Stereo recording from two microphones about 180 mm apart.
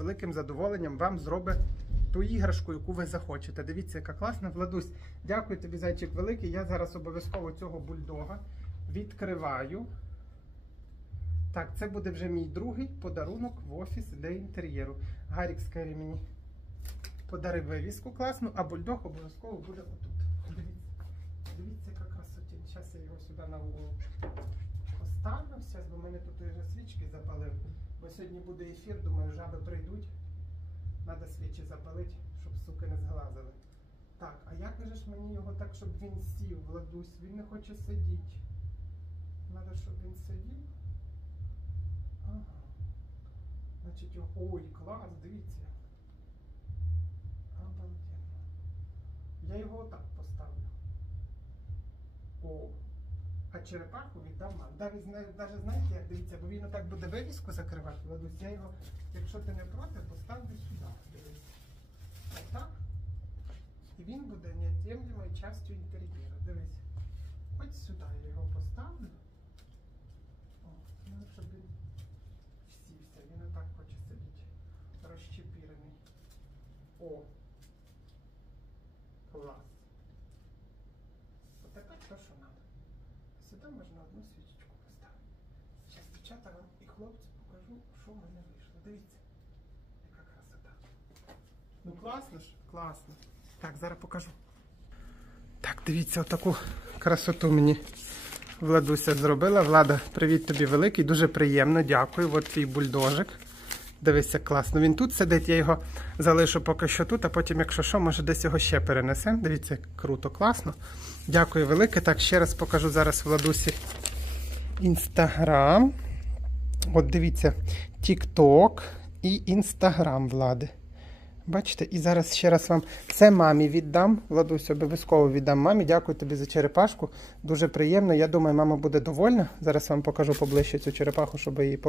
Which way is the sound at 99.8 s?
10° right (ahead or behind).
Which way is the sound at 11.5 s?
10° left (ahead or behind).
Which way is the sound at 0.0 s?
Centre (ahead or behind).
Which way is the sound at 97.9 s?
15° right (ahead or behind).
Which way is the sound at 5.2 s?
15° left (ahead or behind).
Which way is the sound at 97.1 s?
25° right (ahead or behind).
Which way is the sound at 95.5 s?
5° right (ahead or behind).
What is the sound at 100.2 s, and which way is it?
Speech, 25° right (ahead or behind).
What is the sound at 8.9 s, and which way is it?
Speech, 5° left (ahead or behind).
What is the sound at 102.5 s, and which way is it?
Speech, 15° right (ahead or behind).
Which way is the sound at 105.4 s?
10° right (ahead or behind).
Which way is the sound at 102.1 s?
Centre (ahead or behind).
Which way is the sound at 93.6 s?
10° left (ahead or behind).